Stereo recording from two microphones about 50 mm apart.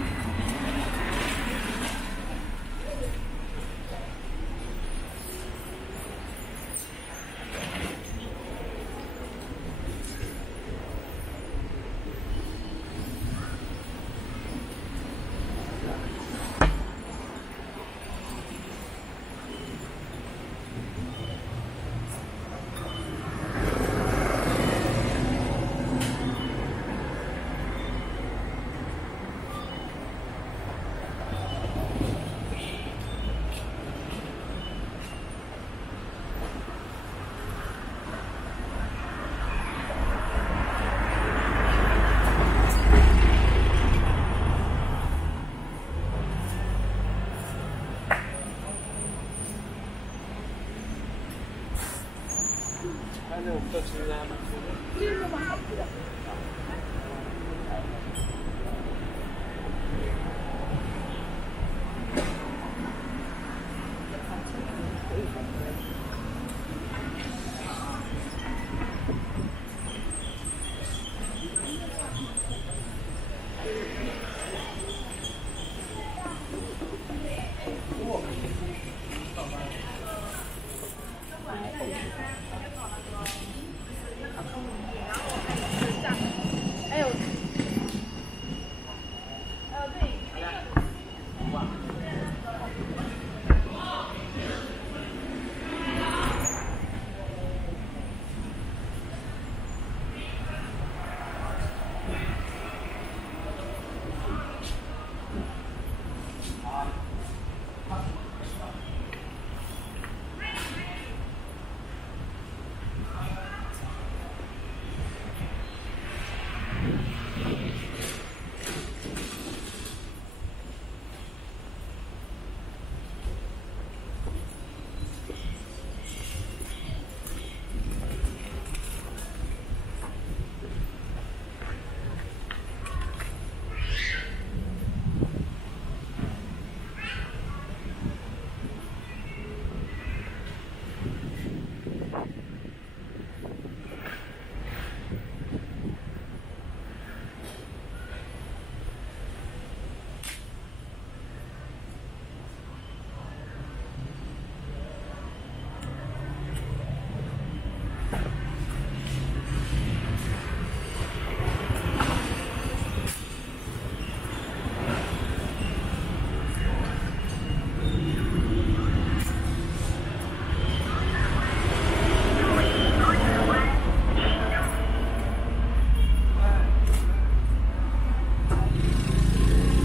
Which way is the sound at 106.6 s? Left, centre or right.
Centre.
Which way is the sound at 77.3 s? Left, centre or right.
Centre.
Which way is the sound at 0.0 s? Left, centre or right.
Centre.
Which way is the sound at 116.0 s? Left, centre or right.
Centre.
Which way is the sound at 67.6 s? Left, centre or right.
Centre.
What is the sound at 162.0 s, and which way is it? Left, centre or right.
Vehicle, centre.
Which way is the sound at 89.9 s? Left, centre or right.
Left.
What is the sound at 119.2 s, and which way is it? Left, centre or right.
Train, centre.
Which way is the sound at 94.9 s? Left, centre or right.
Left.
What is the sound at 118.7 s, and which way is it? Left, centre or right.
Clip-clop, centre.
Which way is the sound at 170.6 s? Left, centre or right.
Centre.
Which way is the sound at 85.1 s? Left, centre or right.
Centre.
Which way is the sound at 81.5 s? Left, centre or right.
Centre.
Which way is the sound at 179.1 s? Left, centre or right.
Centre.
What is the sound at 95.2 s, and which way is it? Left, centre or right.
Vehicle, centre.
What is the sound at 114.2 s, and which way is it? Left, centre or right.
Vehicle, centre.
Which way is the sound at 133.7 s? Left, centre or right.
Centre.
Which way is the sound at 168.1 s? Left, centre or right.
Centre.